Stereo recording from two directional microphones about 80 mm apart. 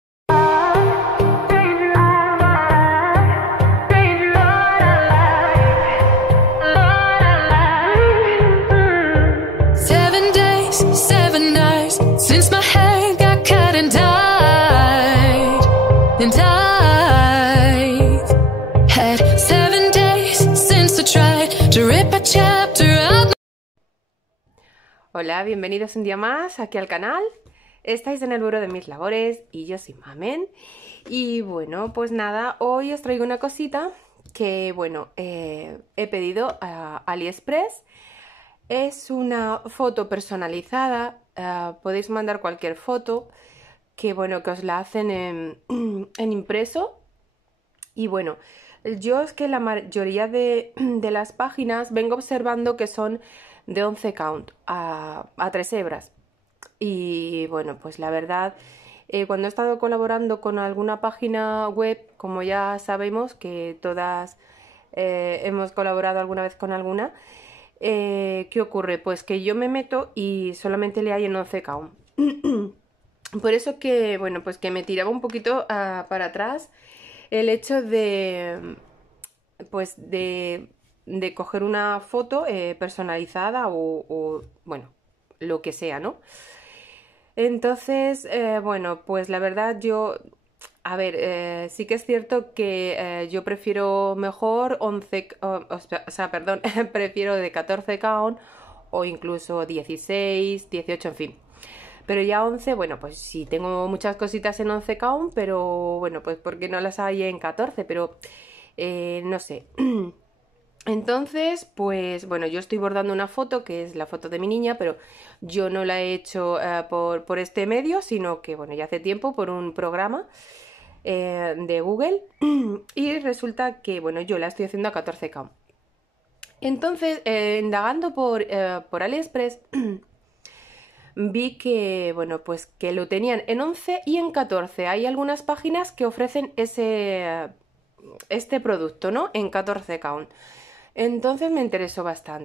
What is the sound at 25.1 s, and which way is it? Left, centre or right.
A woman's voice, centre.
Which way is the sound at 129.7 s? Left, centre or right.
Right.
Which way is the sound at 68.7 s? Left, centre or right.
Centre.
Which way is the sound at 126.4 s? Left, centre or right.
Centre.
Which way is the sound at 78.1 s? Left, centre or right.
Centre.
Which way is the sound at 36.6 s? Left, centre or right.
Centre.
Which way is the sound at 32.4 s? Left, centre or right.
Centre.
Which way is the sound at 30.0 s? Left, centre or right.
Centre.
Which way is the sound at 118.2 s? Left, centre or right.
Right.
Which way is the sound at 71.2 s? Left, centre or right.
Centre.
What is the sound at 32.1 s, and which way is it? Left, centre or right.
Speech, centre.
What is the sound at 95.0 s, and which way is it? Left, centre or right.
Speech, centre.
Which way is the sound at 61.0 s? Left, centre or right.
Centre.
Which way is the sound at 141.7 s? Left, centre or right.
Centre.